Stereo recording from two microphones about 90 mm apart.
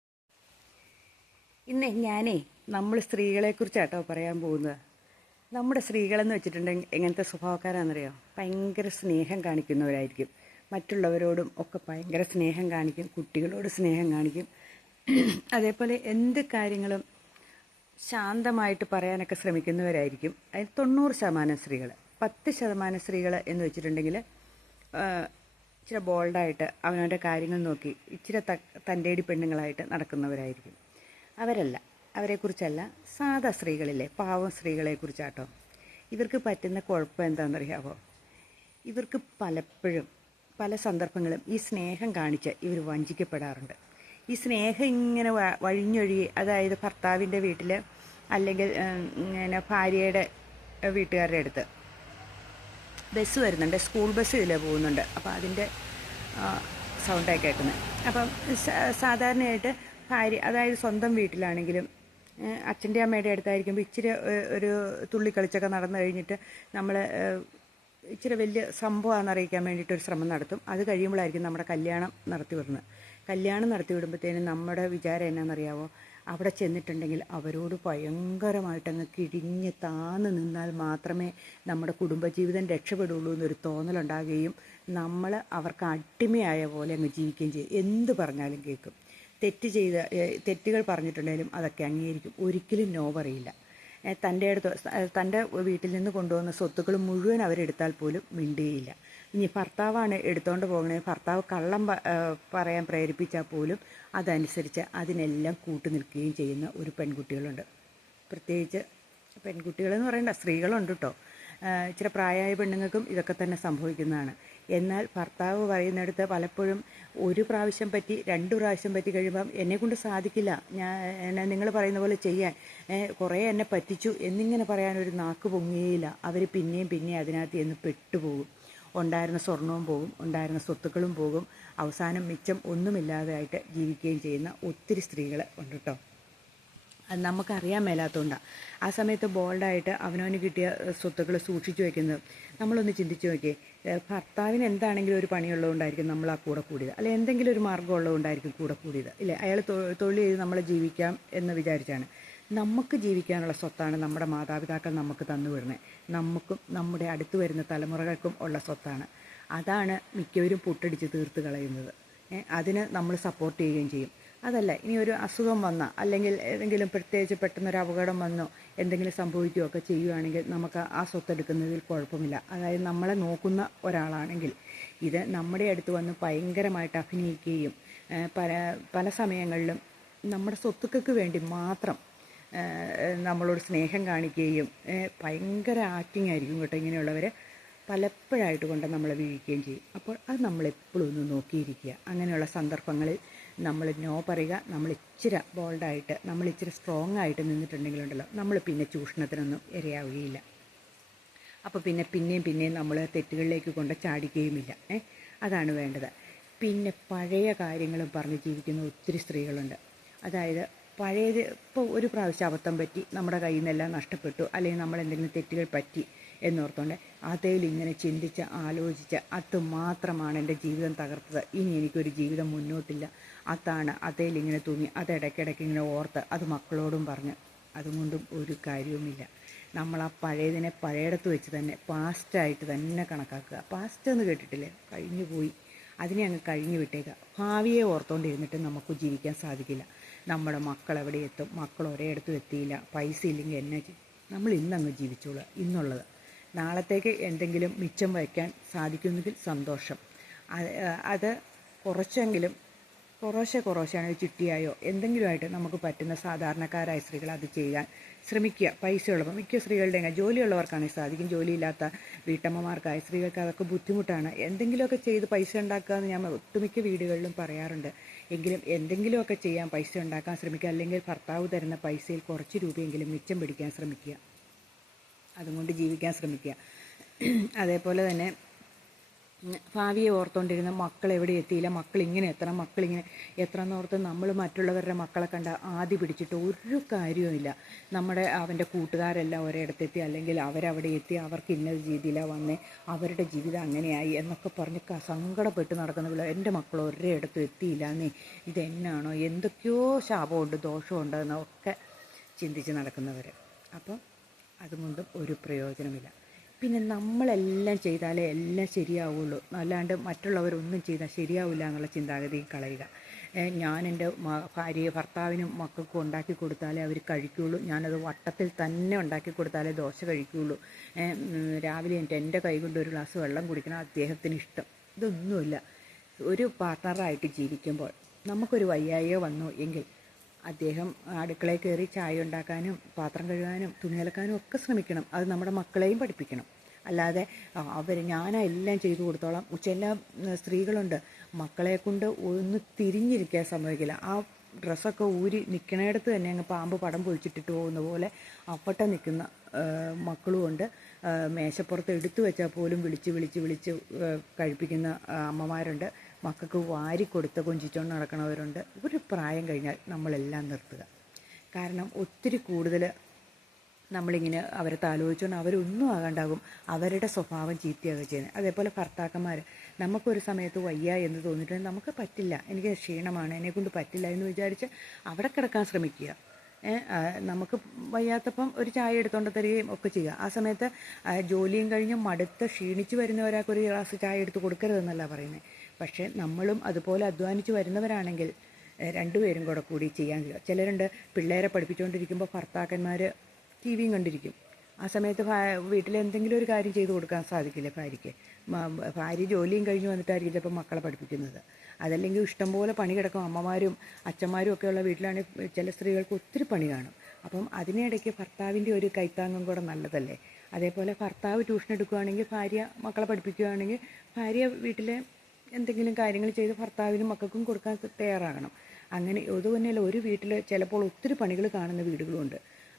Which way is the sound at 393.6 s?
20° right (ahead or behind).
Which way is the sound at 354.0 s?
Centre (ahead or behind).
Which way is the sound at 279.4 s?
15° right (ahead or behind).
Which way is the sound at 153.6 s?
5° left (ahead or behind).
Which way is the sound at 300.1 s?
Centre (ahead or behind).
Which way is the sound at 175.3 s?
Centre (ahead or behind).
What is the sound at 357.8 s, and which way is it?
Speech, 5° left (ahead or behind).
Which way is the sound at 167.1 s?
15° right (ahead or behind).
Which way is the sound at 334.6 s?
10° right (ahead or behind).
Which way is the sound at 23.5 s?
15° right (ahead or behind).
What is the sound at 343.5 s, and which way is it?
Speech, 5° right (ahead or behind).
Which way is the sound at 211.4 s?
15° right (ahead or behind).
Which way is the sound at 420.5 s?
5° left (ahead or behind).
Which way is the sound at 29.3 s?
5° right (ahead or behind).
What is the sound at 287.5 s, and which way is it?
Speech, 5° left (ahead or behind).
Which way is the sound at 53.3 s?
20° right (ahead or behind).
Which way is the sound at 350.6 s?
15° right (ahead or behind).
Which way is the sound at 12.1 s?
15° right (ahead or behind).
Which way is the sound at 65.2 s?
20° right (ahead or behind).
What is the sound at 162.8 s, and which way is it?
Speech, 5° left (ahead or behind).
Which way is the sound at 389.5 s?
5° left (ahead or behind).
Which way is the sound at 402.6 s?
5° left (ahead or behind).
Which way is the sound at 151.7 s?
5° right (ahead or behind).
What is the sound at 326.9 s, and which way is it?
Speech, 15° right (ahead or behind).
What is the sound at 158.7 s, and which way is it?
Speech, 10° left (ahead or behind).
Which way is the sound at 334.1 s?
Centre (ahead or behind).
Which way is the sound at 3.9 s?
5° right (ahead or behind).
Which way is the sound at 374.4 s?
10° right (ahead or behind).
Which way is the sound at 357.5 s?
20° right (ahead or behind).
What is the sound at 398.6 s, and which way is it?
Speech, 10° left (ahead or behind).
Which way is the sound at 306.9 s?
5° right (ahead or behind).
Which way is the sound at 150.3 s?
5° left (ahead or behind).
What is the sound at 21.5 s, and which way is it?
Speech, 15° right (ahead or behind).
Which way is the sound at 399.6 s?
10° right (ahead or behind).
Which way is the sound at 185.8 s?
5° right (ahead or behind).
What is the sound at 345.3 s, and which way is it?
Speech, 10° right (ahead or behind).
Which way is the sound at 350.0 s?
5° right (ahead or behind).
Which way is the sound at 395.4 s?
15° right (ahead or behind).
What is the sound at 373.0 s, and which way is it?
Speech, centre (ahead or behind).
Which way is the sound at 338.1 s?
5° right (ahead or behind).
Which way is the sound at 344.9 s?
10° left (ahead or behind).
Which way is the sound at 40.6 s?
15° right (ahead or behind).